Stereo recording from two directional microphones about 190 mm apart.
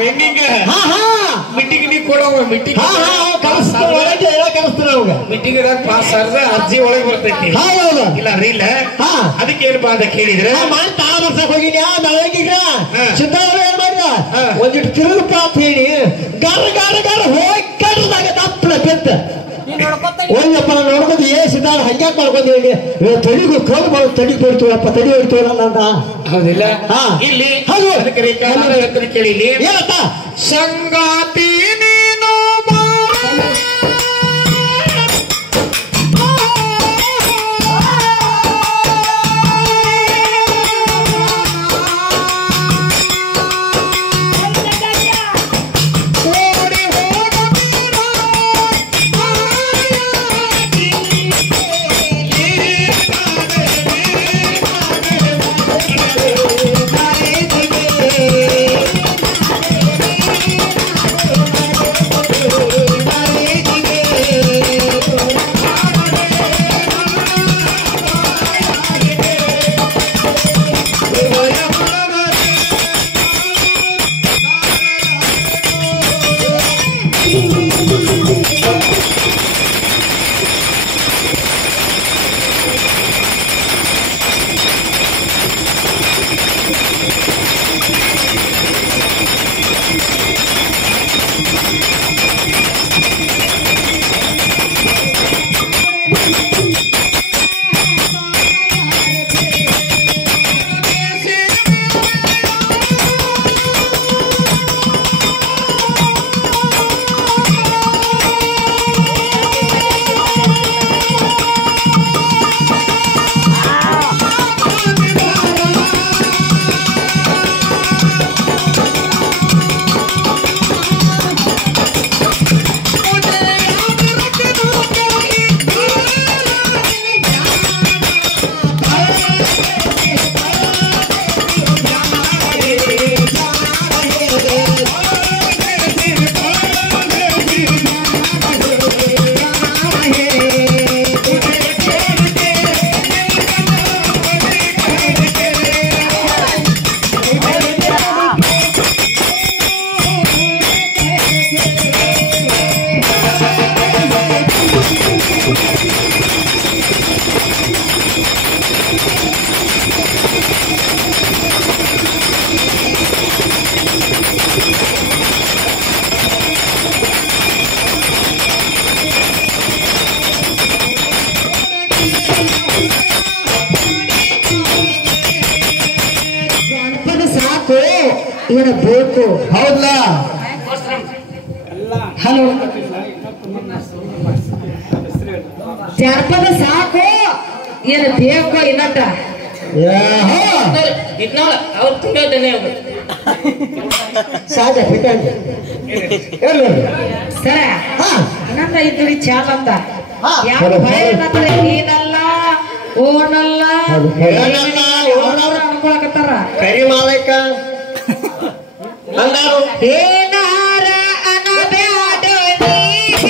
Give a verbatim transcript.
ಹೆಂಗಿಂಗ ಹಾ ಹಾ ಮೀಟಿಂಗ್ ನೀ ಕೊಡವ ಮೀಟಿಂಗ್ ಹಾ ಹಾ ಕಳಿಸ್ತಾರ ಒಳಗೆ ಹೇಳ ಕಳಿಸ್ತಾರ ಅವಾಗ ಮೀಟಿಂಗ್ ದಾಗ ಪಾಸ್ ಸರ್ದ ಅರ್ಜಿ ಒಳಗೆ ಬರ್ತೈತಿ ಹೌದು ಇಲ್ಲ ರೀಲ್ಲ ಹಾ ಅದಕ್ಕೆ ಏನಪ್ಪ ಅಂತ ಕೇಳಿದ್ರೆ ಮಾಡಿ ತಾ ಬರ್ಸಕ್ ಹೋಗಿದ್ಯಾ ಬೆಳಗಿಗ ಸಿದ್ಧಾರ ಏನ್ ಮಾಡಿದ ಒಂದಿಟ್ಟು ತಿರುಗಪ್ಪ ಅಂತ ಹೇಳಿ ಗರ್ ಗರ್ ಗರ್ ಹೋಗಿ ಕಡ್ದಾಗ ತಪ್ಪಲ ಬೆತ್ತ ಒಯ್ಯಪ್ಪ ನೋಡ್ಕೊಂಡು ಏ ಸಿದ್ಧಾರ ಹಂಗ್ಯಾಕ್ ಮಾಡ್ಕೊಂಡು ಹೇಳಿ ತಡಿಗೂ ಕಲ್ಲು ಬರೋ ತಡಿ ಕೊಡ್ತೀವಪ್ಪ ತಡಿ ಹೊಡ್ತೀವಲ್ಲ ಅಂತ ಹೌದಿಲ್ಲ ಹಾ ಇಲ್ಲಿ ಹೌದು ಕೇಳಿ ಏನತ್ತ ಸಂಗಾತಿ ನೀನು ಬೇಕು ಹೌದಲ್ಲ ಹಲೋ ಜಾನಪದ ಸಾಕು ಏನು ಬೇಕು ಇನ್ನಟ ಇನ್ನೊಂದು ಅವ್ರು ತುಂಬೋದನ್ನೇ ಅವರು ಸಾಧ ಸರ ಇನ್ನೊಂದ ಇದ್ರಿ ಚಾಲ ಅಂತ ಯಾವ ಭಯ ನೀನಲ್ಲ ಓನಲ್ಲ ಓನವ್ರು ಅನ್ಕೊಳಕತ್ತಾರ ಕರಿ ಮಾಲಕ ಏನಾರ ಅನಬ್ಯಾಡ ನೀ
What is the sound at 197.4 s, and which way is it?
A woman's voice, 60° left (ahead or behind).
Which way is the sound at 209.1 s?
45° left (ahead or behind).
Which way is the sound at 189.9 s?
60° left (ahead or behind).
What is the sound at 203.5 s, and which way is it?
A man's voice, 45° left (ahead or behind).